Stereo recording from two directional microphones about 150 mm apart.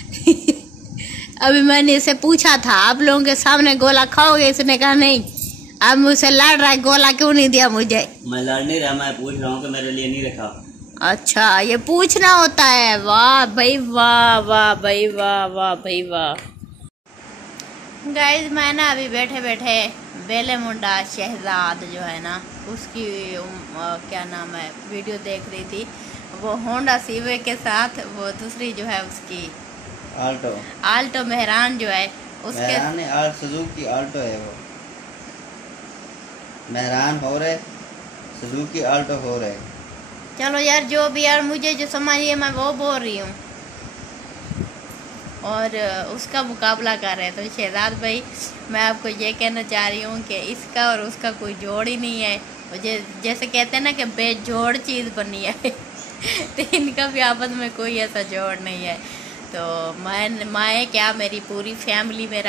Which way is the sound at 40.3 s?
5° left (ahead or behind).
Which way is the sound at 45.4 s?
Centre (ahead or behind).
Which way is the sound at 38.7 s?
90° left.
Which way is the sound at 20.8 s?
Centre (ahead or behind).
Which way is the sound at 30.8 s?
Centre (ahead or behind).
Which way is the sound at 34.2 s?
90° left.